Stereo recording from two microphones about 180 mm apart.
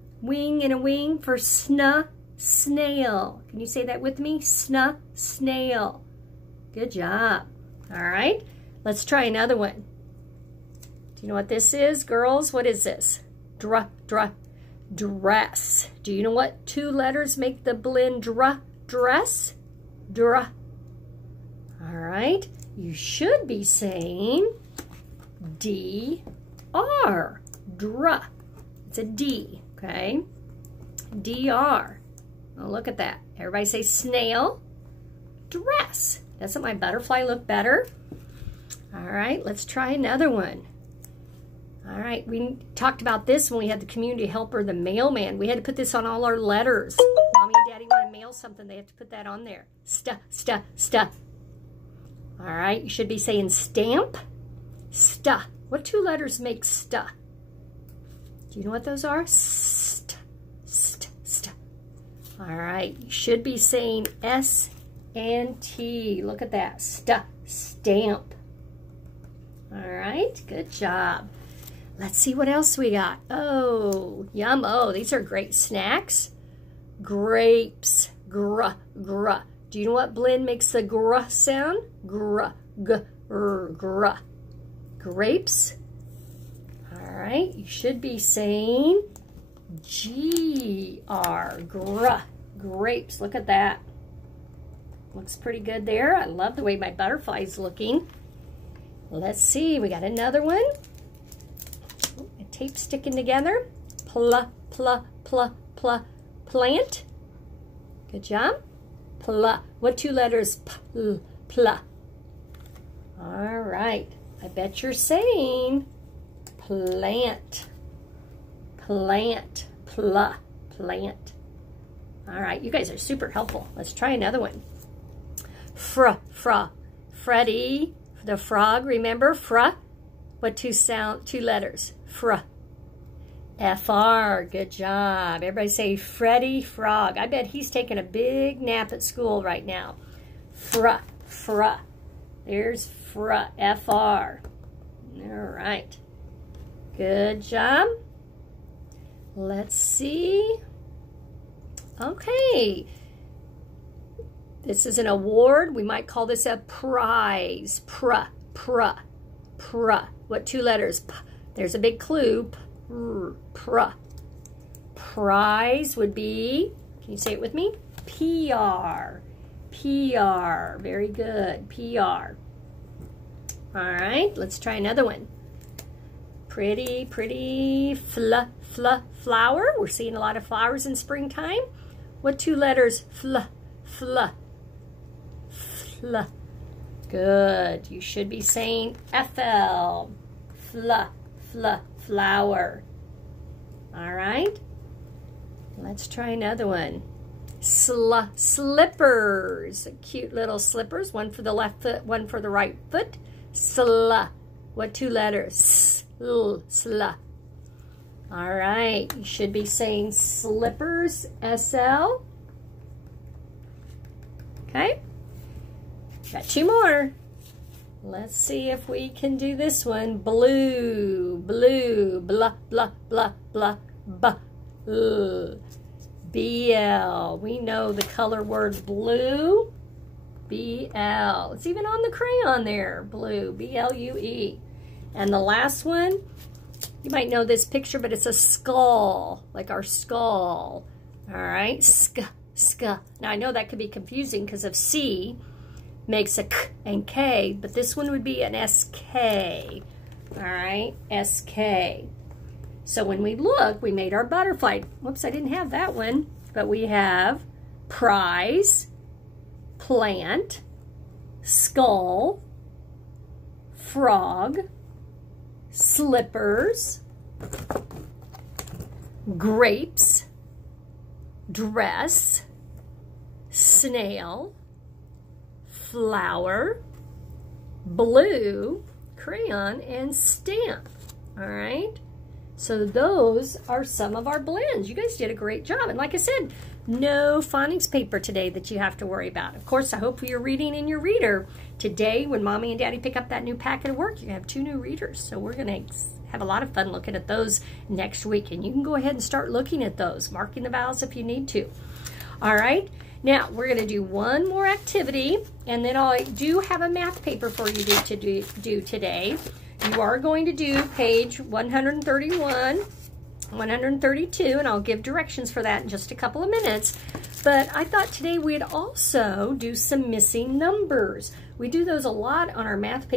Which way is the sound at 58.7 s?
Centre (ahead or behind).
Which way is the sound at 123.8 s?
5° left (ahead or behind).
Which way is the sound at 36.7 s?
5° right (ahead or behind).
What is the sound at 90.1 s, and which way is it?
Speech, 45° left (ahead or behind).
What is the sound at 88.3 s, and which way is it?
A woman's voice, 10° left (ahead or behind).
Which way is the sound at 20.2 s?
10° right (ahead or behind).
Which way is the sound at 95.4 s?
5° left (ahead or behind).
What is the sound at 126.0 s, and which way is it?
A woman's voice, 10° right (ahead or behind).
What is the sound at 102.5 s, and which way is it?
A woman's voice, 5° left (ahead or behind).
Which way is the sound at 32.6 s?
Centre (ahead or behind).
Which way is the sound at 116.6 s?
5° right (ahead or behind).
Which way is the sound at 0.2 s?
5° right (ahead or behind).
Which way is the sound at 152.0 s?
Centre (ahead or behind).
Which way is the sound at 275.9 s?
10° right (ahead or behind).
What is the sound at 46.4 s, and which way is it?
Speech, centre (ahead or behind).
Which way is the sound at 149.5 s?
Centre (ahead or behind).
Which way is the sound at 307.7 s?
20° left (ahead or behind).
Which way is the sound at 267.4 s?
10° right (ahead or behind).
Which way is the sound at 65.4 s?
55° left (ahead or behind).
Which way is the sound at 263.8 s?
10° right (ahead or behind).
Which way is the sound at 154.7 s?
5° left (ahead or behind).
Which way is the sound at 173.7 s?
10° right (ahead or behind).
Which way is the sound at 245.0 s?
5° left (ahead or behind).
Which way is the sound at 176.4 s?
Centre (ahead or behind).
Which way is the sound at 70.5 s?
5° right (ahead or behind).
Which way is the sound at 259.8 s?
5° right (ahead or behind).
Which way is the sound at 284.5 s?
Centre (ahead or behind).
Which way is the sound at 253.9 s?
10° right (ahead or behind).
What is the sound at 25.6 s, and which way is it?
A woman's voice, 10° left (ahead or behind).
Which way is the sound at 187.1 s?
Centre (ahead or behind).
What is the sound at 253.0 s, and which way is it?
A woman's voice, centre (ahead or behind).